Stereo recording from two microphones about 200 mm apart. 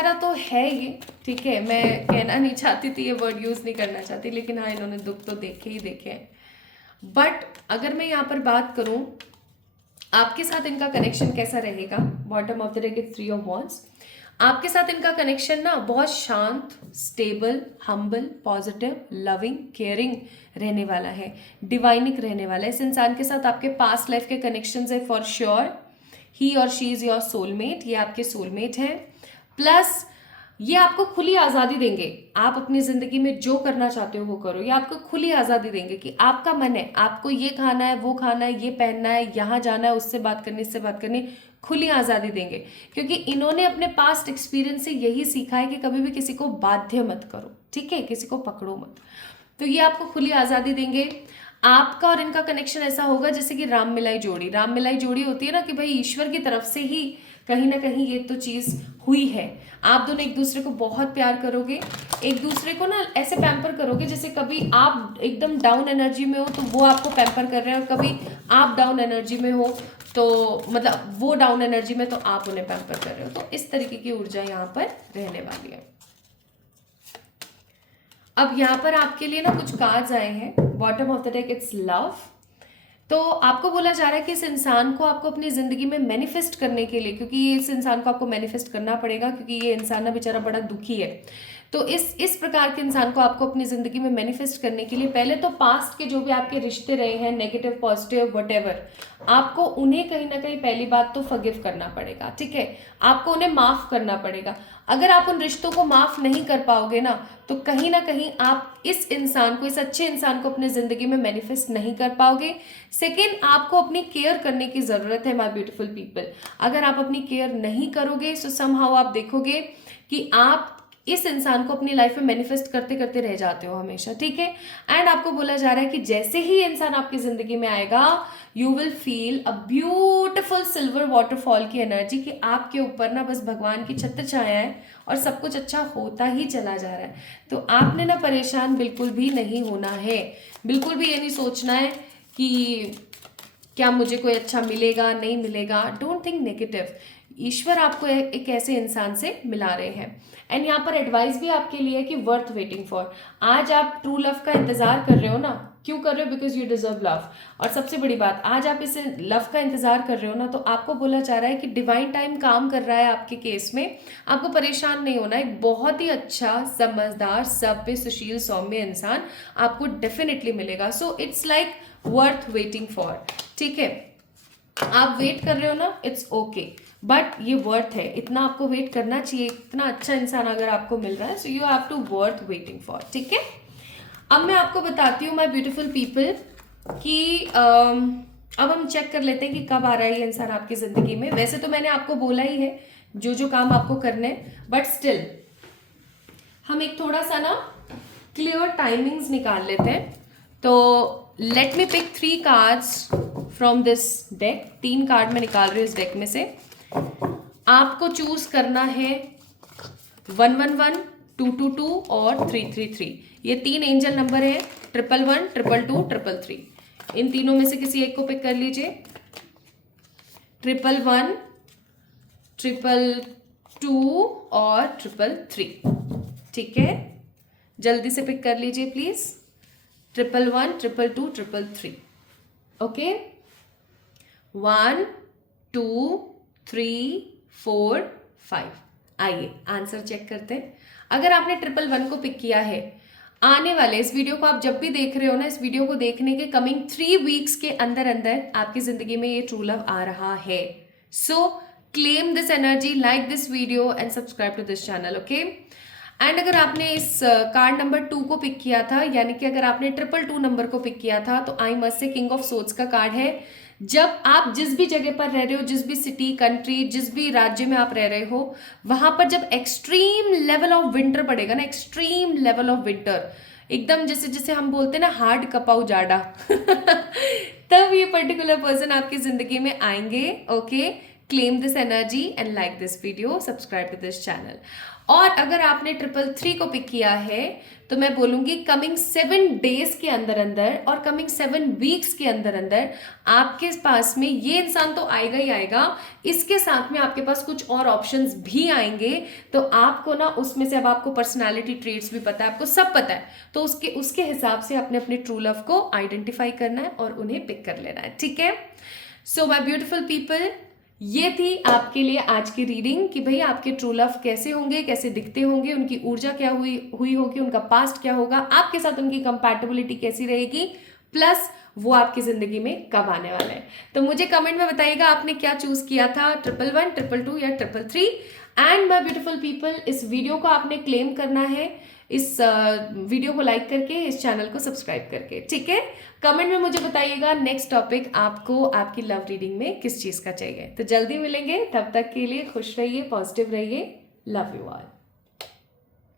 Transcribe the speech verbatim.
मेरा तो है ये, ठीक है, मैं कहना नहीं चाहती थी, ये वर्ड यूज़ नहीं करना चाहती, लेकिन हाँ इन्होंने दुख तो देखे ही देखे हैं। बट अगर मैं यहाँ पर बात करूँ आपके साथ इनका कनेक्शन कैसा रहेगा, bottom of the deck is three of wands. आपके साथ इनका कनेक्शन ना बहुत शांत, stable, humble, positive, loving, caring रहने वाला है, डिवाइनिक रहने वाला है। इस इंसान के साथ आपके पास्ट लाइफ के कनेक्शंस है फॉर श्योर। ही और शी इज़ योर सोलमेट, ये आपके सोलमेट हैं। प्लस ये आपको खुली आज़ादी देंगे, आप अपनी ज़िंदगी में जो करना चाहते हो वो करो। ये आपको खुली आज़ादी देंगे कि आपका मन है, आपको ये खाना है, वो खाना है, ये पहनना है, यहाँ जाना है, उससे बात करनी, इससे बात करनी, खुली आज़ादी देंगे। क्योंकि इन्होंने अपने पास्ट एक्सपीरियंस से यही सीखा है कि कभी भी किसी को बाध्य मत करो, ठीक है, किसी को पकड़ो मत। तो ये आपको खुली आज़ादी देंगे। आपका और इनका कनेक्शन ऐसा होगा जैसे कि राम मिलाई जोड़ी, राम मिलाई जोड़ी होती है ना, कि भाई ईश्वर की तरफ से ही कहीं ना कहीं ये तो चीज़ हुई है। आप दोनों एक दूसरे को बहुत प्यार करोगे, एक दूसरे को ना ऐसे पैम्पर करोगे जैसे कभी आप एकदम डाउन एनर्जी में हो तो वो आपको पैम्पर कर रहे हैं, और कभी आप डाउन एनर्जी में हो तो मतलब वो डाउन एनर्जी में तो आप उन्हें पैम्पर कर रहे हो। तो इस तरीके की ऊर्जा यहाँ पर रहने वाली है। अब यहाँ पर आपके लिए ना कुछ कार्ड्स आए हैं, bottom of the deck it's love. तो आपको बोला जा रहा है कि इस इंसान को आपको अपनी ज़िंदगी में मैनिफेस्ट करने के लिए, क्योंकि ये इस इंसान को आपको मैनिफेस्ट करना पड़ेगा, क्योंकि ये इंसान ना बेचारा बड़ा दुखी है। तो इस इस प्रकार के इंसान को आपको अपनी ज़िंदगी में मैनिफेस्ट करने के लिए पहले तो पास्ट के जो भी आपके रिश्ते रहे हैं, नेगेटिव, पॉजिटिव, व्हाटएवर, आपको उन्हें कहीं ना कहीं पहली बात तो फॉरगिव करना पड़ेगा, ठीक है, आपको उन्हें माफ़ करना पड़ेगा। अगर आप उन रिश्तों को माफ़ नहीं कर पाओगे ना, तो कहीं ना कहीं आप इस इंसान को, इस अच्छे इंसान को अपनी ज़िंदगी में मैनिफेस्ट नहीं कर पाओगे। सेकेंड, आपको अपनी केयर करने की ज़रूरत है माय ब्यूटीफुल पीपल। अगर आप अपनी केयर नहीं करोगे तो समहाउ आप देखोगे कि आप इस इंसान को अपनी लाइफ में मैनिफेस्ट करते करते रह जाते हो हमेशा, ठीक है। एंड आपको बोला जा रहा है कि जैसे ही इंसान आपकी ज़िंदगी में आएगा, you will feel a beautiful silver waterfall की एनर्जी, कि आपके ऊपर ना बस भगवान की छत्र छाया है और सब कुछ अच्छा होता ही चला जा रहा है। तो आपने ना परेशान बिल्कुल भी नहीं होना है, बिल्कुल भी ये नहीं सोचना है कि क्या मुझे कोई अच्छा मिलेगा, नहीं मिलेगा। Don't think negative. ईश्वर आपको एक ऐसे इंसान से मिला रहे हैं। एंड यहाँ पर एडवाइस भी आपके लिए कि वर्थ वेटिंग फॉर। आज आप ट्रू लव का इंतज़ार कर रहे हो ना, क्यों कर रहे हो? Because you deserve love. और सबसे बड़ी बात, आज आप इस लव का इंतज़ार कर रहे हो ना, तो आपको बोला जा रहा है कि डिवाइन टाइम काम कर रहा है आपके केस में। आपको परेशान नहीं होना। एक बहुत ही अच्छा, समझदार, सभ्य, सुशील, सौम्य इंसान आपको डेफिनेटली मिलेगा। So it's like worth waiting for, ठीक है। आप वेट कर रहे हो ना, इट्स ओके, बट ये वर्थ है, इतना आपको वेट करना चाहिए, इतना अच्छा इंसान अगर आपको मिल रहा है, so you have to worth waiting for, ठीक है। अब मैं आपको बताती हूँ माय ब्यूटीफुल पीपल कि um, अब हम चेक कर लेते हैं कि कब आ रहा है ये इंसान आपकी ज़िंदगी में। वैसे तो मैंने आपको बोला ही है जो जो काम आपको करने हैं, बट स्टिल हम एक थोड़ा सा ना क्लियर टाइमिंग्स निकाल लेते हैं। तो let me pick three cards from this deck. तीन कार्ड मैं निकाल रही हूँ इस डेक में से। आपको चूज करना है one one one, to to to और थ्री थ्री थ्री। ये तीन एंजल नंबर है, triple one, triple two, triple three. इन तीनों में से किसी एक को पिक कर लीजिए। ट्रिपल वन, ट्रिपल टू और ट्रिपल थ्री, ठीक है। जल्दी से पिक कर लीजिए please. Triple one, triple two, triple three. Okay, one, to, three, four, five. आइए आंसर चेक करते हैं। अगर आपने ट्रिपल वन को पिक किया है, आने वाले इस वीडियो को आप जब भी देख रहे हो ना, इस वीडियो को देखने के कमिंग थ्री वीक्स के अंदर अंदर आपकी जिंदगी में ये ट्रू लव आ रहा है। सो claim this energy, like this video and subscribe to this channel, okay. And अगर आपने इस कार्ड नंबर टू को पिक किया था, यानी कि अगर आपने ट्रिपल टू नंबर को पिक किया था, तो I must say king of swords का कार्ड है। जब आप जिस भी जगह पर रह रहे हो, जिस भी सिटी, कंट्री, जिस भी राज्य में आप रह रहे हो, वहां पर जब एक्सट्रीम लेवल ऑफ विंटर पड़ेगा ना, एक्सट्रीम लेवल ऑफ विंटर, एकदम जैसे जैसे हम बोलते हैं ना हार्ड कपाऊ जाड़ा तब ये पर्टिकुलर पर्सन आपकी जिंदगी में आएंगे, okay. Claim this energy and like this video, subscribe to this channel. और अगर आपने ट्रिपल थ्री को पिक किया है, तो मैं बोलूंगी कमिंग सेवन डेज के अंदर अंदर और कमिंग सेवन वीक्स के अंदर अंदर आपके पास में ये इंसान तो आएगा ही आएगा, इसके साथ में आपके पास कुछ और ऑप्शंस भी आएंगे। तो आपको ना उसमें से, अब आपको पर्सनालिटी ट्रेट्स भी पता है, आपको सब पता है, तो उसके उसके हिसाब से अपने अपने ट्रू लव को आइडेंटिफाई करना है और उन्हें पिक कर लेना है, ठीक है। सो माय ब्यूटीफुल पीपल, ये थी आपके लिए आज की रीडिंग कि भाई आपके ट्रू लव कैसे होंगे, कैसे दिखते होंगे, उनकी ऊर्जा क्या हुई हुई होगी, उनका पास्ट क्या होगा, आपके साथ उनकी कंपैटिबिलिटी कैसी रहेगी, प्लस वो आपकी जिंदगी में कब आने वाला है। तो मुझे कमेंट में बताइएगा आपने क्या चूज किया था, ट्रिपल वन, ट्रिपल टू या triple three. And my beautiful people, इस वीडियो को आपने क्लेम करना है इस वीडियो को लाइक करके, इस चैनल को सब्सक्राइब करके, ठीक है। कमेंट में मुझे बताइएगा नेक्स्ट टॉपिक आपको आपकी लव रीडिंग में किस चीज का चाहिए। तो जल्दी मिलेंगे, तब तक के लिए खुश रहिए, पॉजिटिव रहिए। Love you all.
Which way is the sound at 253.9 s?
45° left (ahead or behind).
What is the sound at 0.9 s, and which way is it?
A woman's voice, 30° left (ahead or behind).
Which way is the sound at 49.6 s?
45° left (ahead or behind).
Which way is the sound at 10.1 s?
45° left (ahead or behind).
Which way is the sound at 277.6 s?
35° left (ahead or behind).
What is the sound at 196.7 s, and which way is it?
A woman's voice, 30° left (ahead or behind).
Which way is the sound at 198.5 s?
20° left (ahead or behind).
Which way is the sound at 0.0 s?
45° left (ahead or behind).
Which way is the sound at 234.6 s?
50° left (ahead or behind).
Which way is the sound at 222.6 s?
45° left (ahead or behind).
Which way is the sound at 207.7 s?
50° left (ahead or behind).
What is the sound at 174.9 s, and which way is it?
A woman's voice, 45° left (ahead or behind).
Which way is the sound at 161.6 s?
40° left (ahead or behind).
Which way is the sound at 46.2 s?
40° left (ahead or behind).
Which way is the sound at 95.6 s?
25° left (ahead or behind).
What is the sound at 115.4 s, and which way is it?
A woman's voice, 35° left (ahead or behind).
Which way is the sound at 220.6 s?
40° left (ahead or behind).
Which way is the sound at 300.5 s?
35° left (ahead or behind).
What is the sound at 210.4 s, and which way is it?
A woman's voice, 50° left (ahead or behind).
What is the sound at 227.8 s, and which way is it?
A woman's voice, 50° left (ahead or behind).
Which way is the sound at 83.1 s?
40° left (ahead or behind).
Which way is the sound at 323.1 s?
35° left (ahead or behind).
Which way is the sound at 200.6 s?
45° left (ahead or behind).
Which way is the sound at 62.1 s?
25° left (ahead or behind).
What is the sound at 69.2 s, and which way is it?
Speech, 45° left (ahead or behind).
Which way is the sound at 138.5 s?
40° left (ahead or behind).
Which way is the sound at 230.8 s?
40° left (ahead or behind).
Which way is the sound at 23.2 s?
45° left (ahead or behind).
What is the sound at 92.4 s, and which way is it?
A woman's voice, 35° left (ahead or behind).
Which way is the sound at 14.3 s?
50° left (ahead or behind).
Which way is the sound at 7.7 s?
45° left (ahead or behind).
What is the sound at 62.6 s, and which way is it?
A woman's voice, 40° left (ahead or behind).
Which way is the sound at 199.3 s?
35° left (ahead or behind).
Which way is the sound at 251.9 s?
45° left (ahead or behind).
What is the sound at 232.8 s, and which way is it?
A woman's voice, 30° left (ahead or behind).